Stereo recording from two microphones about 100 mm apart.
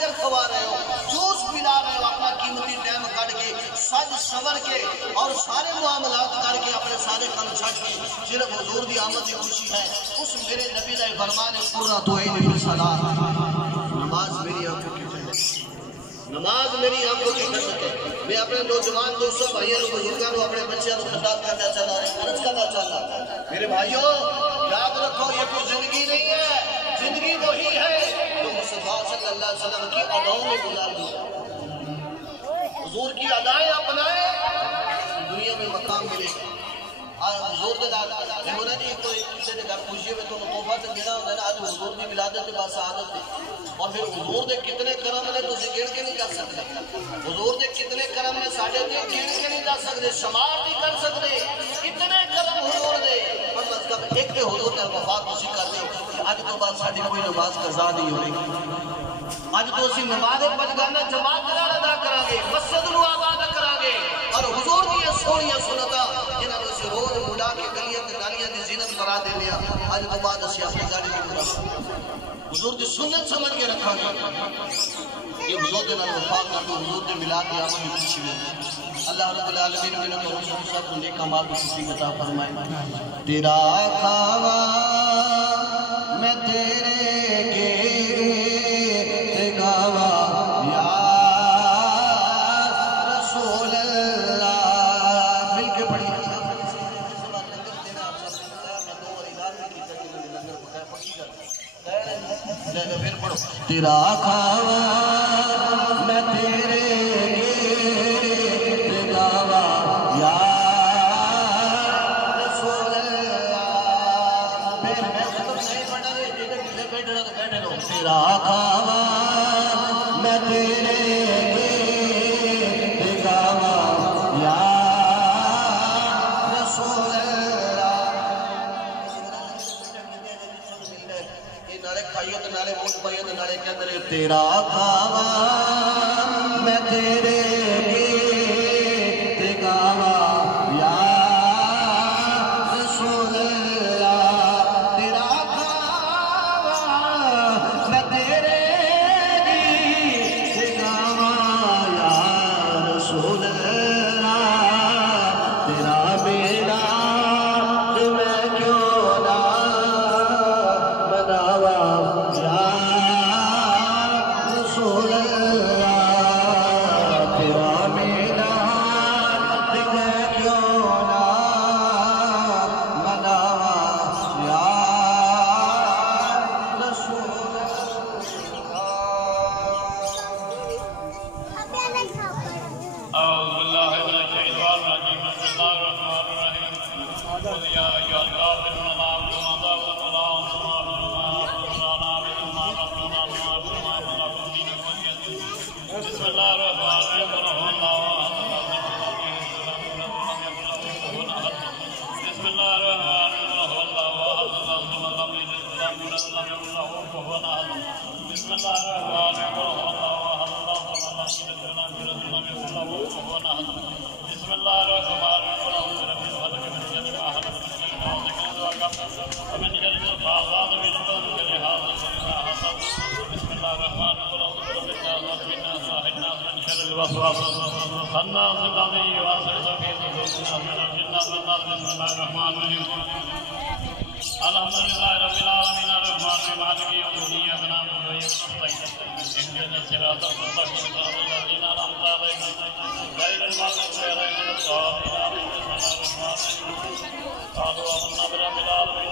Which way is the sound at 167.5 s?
35° right (ahead or behind).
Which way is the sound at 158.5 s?
20° left (ahead or behind).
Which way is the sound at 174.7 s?
40° right (ahead or behind).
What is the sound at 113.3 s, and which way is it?
Music, 20° right (ahead or behind).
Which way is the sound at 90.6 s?
40° right (ahead or behind).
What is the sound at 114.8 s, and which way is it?
Speech, 30° right (ahead or behind).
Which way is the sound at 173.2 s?
40° right (ahead or behind).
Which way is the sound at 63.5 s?
5° right (ahead or behind).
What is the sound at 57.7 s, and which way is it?
A man's voice, 35° right (ahead or behind).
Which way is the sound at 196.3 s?
45° right (ahead or behind).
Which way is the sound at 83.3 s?
40° right (ahead or behind).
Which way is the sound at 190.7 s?
35° right (ahead or behind).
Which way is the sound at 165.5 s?
40° right (ahead or behind).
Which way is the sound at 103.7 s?
40° right (ahead or behind).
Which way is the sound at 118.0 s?
30° right (ahead or behind).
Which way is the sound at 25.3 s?
15° right (ahead or behind).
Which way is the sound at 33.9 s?
35° right (ahead or behind).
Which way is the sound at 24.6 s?
25° right (ahead or behind).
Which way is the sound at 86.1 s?
40° right (ahead or behind).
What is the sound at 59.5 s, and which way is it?
A man's voice, 35° right (ahead or behind).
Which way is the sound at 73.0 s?
50° right (ahead or behind).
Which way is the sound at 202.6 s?
45° right (ahead or behind).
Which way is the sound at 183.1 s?
35° right (ahead or behind).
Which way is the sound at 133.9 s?
35° right (ahead or behind).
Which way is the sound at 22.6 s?
25° right (ahead or behind).